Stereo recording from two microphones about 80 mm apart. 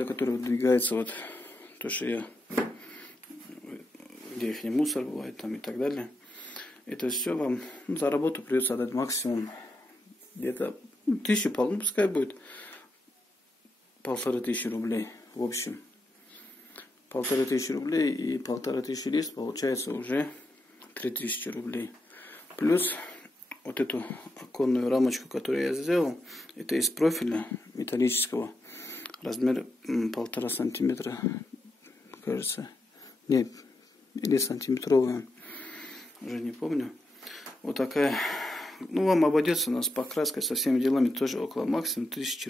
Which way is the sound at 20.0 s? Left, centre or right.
Centre.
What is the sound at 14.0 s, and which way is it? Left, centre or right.
Speech, centre.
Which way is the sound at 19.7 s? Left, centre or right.
Left.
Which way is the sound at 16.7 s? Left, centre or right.
Left.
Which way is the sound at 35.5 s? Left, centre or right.
Centre.